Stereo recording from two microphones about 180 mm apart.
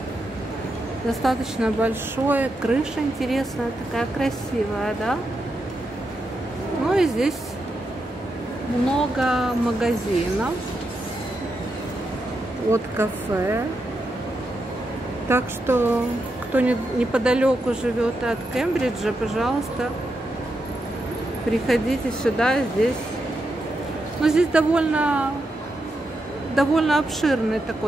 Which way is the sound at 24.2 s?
5° right (ahead or behind).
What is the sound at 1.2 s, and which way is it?
A woman's voice, 5° right (ahead or behind).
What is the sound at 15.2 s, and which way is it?
Speech, 15° right (ahead or behind).